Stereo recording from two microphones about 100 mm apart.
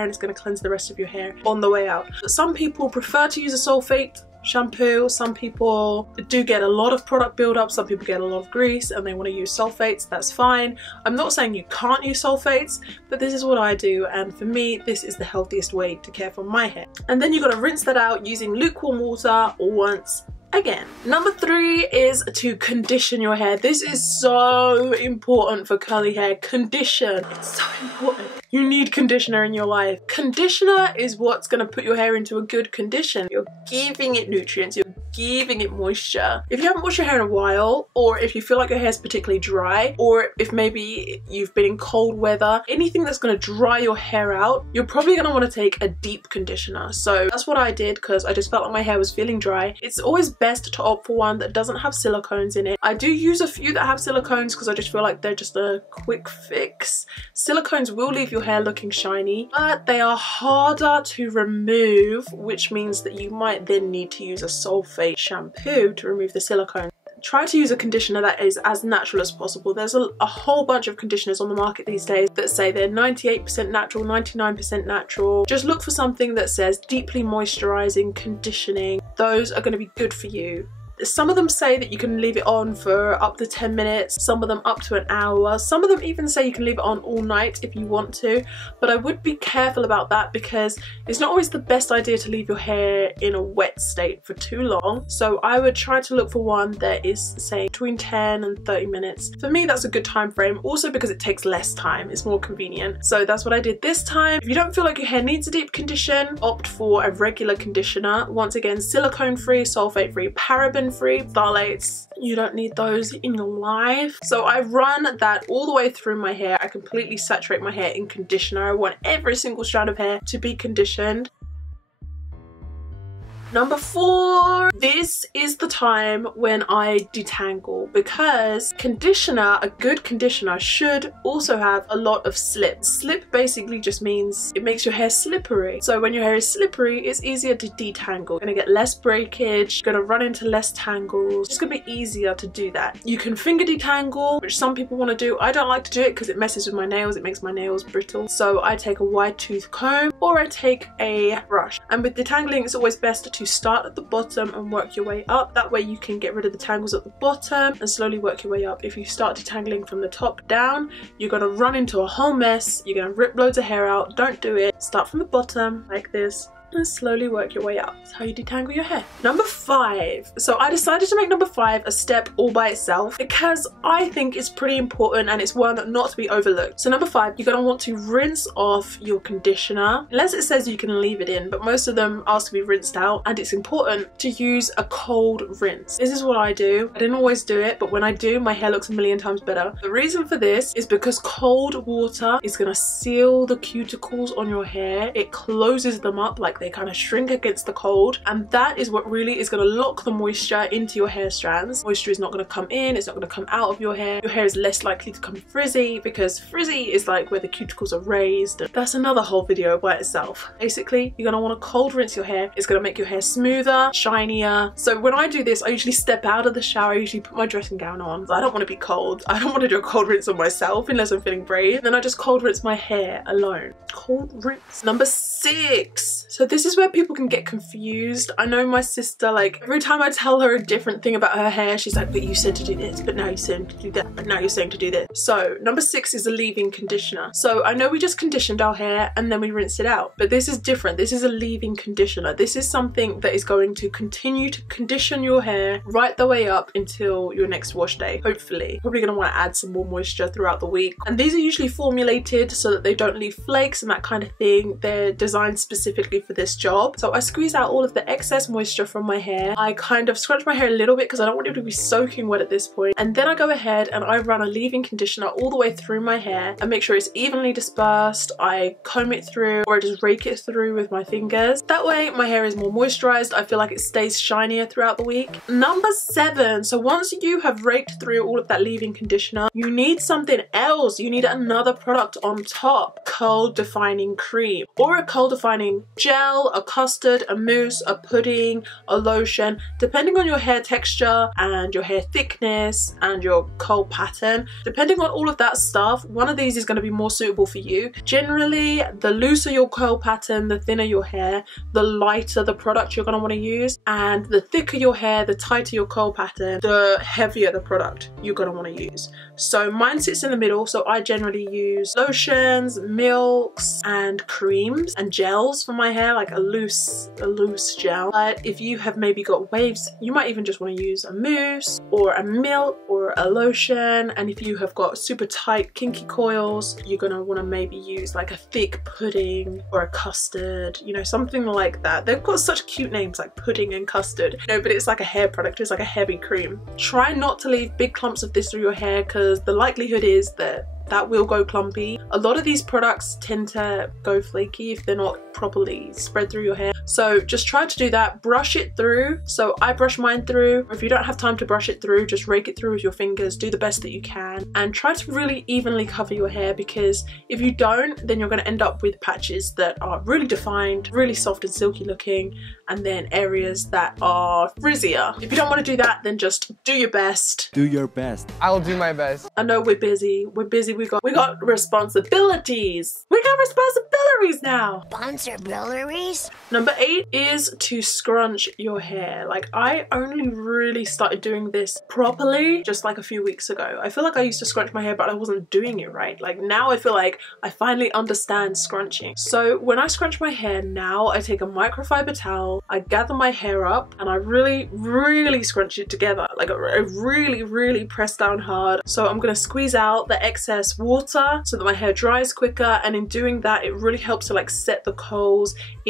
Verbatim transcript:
and it's going to cleanse the rest of your hair on the way out. Some people prefer to use a sulfate shampoo. Some people do get a lot of product buildup. Some people get a lot of grease and they want to use sulfates. That's fine. I'm not saying you can't use sulfates, but this is what I do, and for me this is the healthiest way to care for my hair. And then you got to rinse that out using lukewarm water once again. Number three is to condition your hair. This is so important for curly hair. Condition. It's so important. You need conditioner in your life. Conditioner is what's going to put your hair into a good condition. You're giving it nutrients. You're giving it moisture. If you haven't washed your hair in a while, or if you feel like your hair is particularly dry, or if maybe you've been in cold weather, anything that's going to dry your hair out, you're probably going to want to take a deep conditioner. So that's what I did, because I just felt like my hair was feeling dry. It's always best to opt for one that doesn't have silicones in it. I do use a few that have silicones because I just feel like they're just a quick fix. Silicones will leave your hair looking shiny, but they are harder to remove, which means that you might then need to use a sulfate shampoo to remove the silicone. Try to use a conditioner that is as natural as possible. There's a, a whole bunch of conditioners on the market these days that say they're ninety-eight percent natural, ninety-nine percent natural. Just look for something that says deeply moisturizing, conditioning. Those are going to be good for you. Some of them say that you can leave it on for up to ten minutes, some of them up to an hour, some of them even say you can leave it on all night if you want to, but I would be careful about that because it's not always the best idea to leave your hair in a wet state for too long. So I would try to look for one that is, say, between ten and thirty minutes. For me, that's a good time frame, also because it takes less time, it's more convenient. So that's what I did this time. If you don't feel like your hair needs a deep condition, opt for a regular conditioner. Once again, silicone free, sulfate free, paraben free, phthalates, you don't need those in your life. So I run that all the way through my hair. I completely saturate my hair in conditioner. I want every single strand of hair to be conditioned. Number four, this is the time when I detangle, because conditioner, a good conditioner should also have a lot of slip. Slip basically just means it makes your hair slippery. So when your hair is slippery, it's easier to detangle. You're gonna get less breakage, you're gonna run into less tangles. It's gonna be easier to do that. You can finger detangle, which some people wanna do. I don't like to do it because it messes with my nails. It makes my nails brittle. So I take a wide tooth comb or I take a brush. And with detangling, it's always best to start at the bottom and work your way up. That way you can get rid of the tangles at the bottom and slowly work your way up. If you start detangling from the top down, you're gonna run into a whole mess. You're gonna rip loads of hair out. Don't do it. Start from the bottom like this and slowly work your way up. That's how you detangle your hair. Number five. So I decided to make number five a step all by itself because I think it's pretty important and it's one not to be overlooked. So number five, you're gonna want to rinse off your conditioner, unless it says you can leave it in, but most of them ask to be rinsed out, and it's important to use a cold rinse. This is what I do. I didn't always do it, but when I do, my hair looks a million times better. The reason for this is because cold water is gonna seal the cuticles on your hair. It closes them up, like they kind of shrink against the cold, and that is what really is going to lock the moisture into your hair strands. Moisture is not going to come in, it's not going to come out of your hair. Your hair is less likely to become frizzy, because frizzy is like where the cuticles are raised. That's another whole video by itself. Basically, you're gonna want to cold rinse your hair. It's gonna make your hair smoother, shinier. So when I do this, I usually step out of the shower. I usually put my dressing gown on. I don't want to be cold. I don't want to do a cold rinse on myself unless I'm feeling brave. And then I just cold rinse my hair alone. Cold rinse. Number six. So this is where people can get confused. I know my sister, like every time I tell her a different thing about her hair, she's like, but you said to do this, but now you're saying to do that, but now you're saying to do this. So number six is a leave-in conditioner. So I know we just conditioned our hair and then we rinse it out, but this is different. This is a leave-in conditioner. This is something that is going to continue to condition your hair right the way up until your next wash day, hopefully. Probably gonna want to add some more moisture throughout the week. And these are usually formulated so that they don't leave flakes and that kind of thing. They're designed specifically for this job. So I squeeze out all of the excess moisture from my hair. I kind of scrunch my hair a little bit because I don't want it to be soaking wet at this point. And then I go ahead and I run a leave-in conditioner all the way through my hair and make sure it's evenly dispersed. I comb it through, or I just rake it through with my fingers. That way my hair is more moisturized. I feel like it stays shinier throughout the week. Number seven. So once you have raked through all of that leave-in conditioner, you need something else. You need another product on top. Curl defining cream, or a curl defining gel, a custard, a mousse, a pudding, a lotion, depending on your hair texture and your hair thickness and your curl pattern. Depending on all of that stuff, one of these is going to be more suitable for you. Generally, the looser your curl pattern, the thinner your hair, the lighter the product you're going to want to use, and the thicker your hair, the tighter your curl pattern, the heavier the product you're going to want to use. So mine sits in the middle, so I generally use lotions, milks, and creams and gels for my hair, like a loose a loose gel. But if you have maybe got waves, you might even just want to use a mousse or a milk or a lotion. And if you have got super tight kinky coils, you're gonna want to maybe use like a thick pudding or a custard, you know, something like that. They've got such cute names like pudding and custard, you know, but it's like a hair product. It's like a heavy cream. Try not to leave big clumps of this through your hair, because the likelihood is that that will go clumpy. A lot of these products tend to go flaky if they're not properly spread through your hair. So just try to do that. Brush it through. So I brush mine through. If you don't have time to brush it through, just rake it through with your fingers. Do the best that you can and try to really evenly cover your hair, because if you don't, then you're going to end up with patches that are really defined, really soft and silky looking, and then areas that are frizzier. If you don't want to do that, then just do your best. Do your best. I'll do my best. I know we're busy. We're busy. We got we got responsibilities. We got responsibilities now. Responsibilities? Number eight is to scrunch your hair. Like, I only really started doing this properly just like a few weeks ago. I feel like I used to scrunch my hair, but I wasn't doing it right. Like, now I feel like I finally understand scrunching. So when I scrunch my hair now, I take a microfiber towel, I gather my hair up, and I really, really scrunch it together. Like, I really, really press down hard. So I'm gonna squeeze out the excess water so that my hair dries quicker, and in doing that, it really helps to like set the curls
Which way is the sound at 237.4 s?
Centre (ahead or behind).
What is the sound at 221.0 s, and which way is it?
Speech, 40° right (ahead or behind).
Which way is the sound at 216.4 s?
Centre (ahead or behind).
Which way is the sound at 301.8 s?
Centre (ahead or behind).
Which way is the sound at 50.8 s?
Centre (ahead or behind).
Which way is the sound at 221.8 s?
Centre (ahead or behind).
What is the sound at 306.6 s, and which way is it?
Speech, centre (ahead or behind).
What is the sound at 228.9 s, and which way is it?
Speech, centre (ahead or behind).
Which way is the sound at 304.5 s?
Centre (ahead or behind).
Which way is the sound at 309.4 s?
Centre (ahead or behind).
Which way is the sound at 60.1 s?
Centre (ahead or behind).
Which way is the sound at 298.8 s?
Centre (ahead or behind).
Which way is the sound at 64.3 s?
Centre (ahead or behind).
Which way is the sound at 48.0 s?
Centre (ahead or behind).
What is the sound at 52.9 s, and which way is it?
Speech, centre (ahead or behind).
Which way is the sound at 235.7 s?
Centre (ahead or behind).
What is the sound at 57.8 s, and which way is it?
Speech, centre (ahead or behind).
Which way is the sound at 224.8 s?
Centre (ahead or behind).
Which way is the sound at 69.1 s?
Centre (ahead or behind).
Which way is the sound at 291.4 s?
Centre (ahead or behind).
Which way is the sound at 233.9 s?
40° right (ahead or behind).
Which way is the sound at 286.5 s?
Centre (ahead or behind).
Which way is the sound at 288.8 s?
Centre (ahead or behind).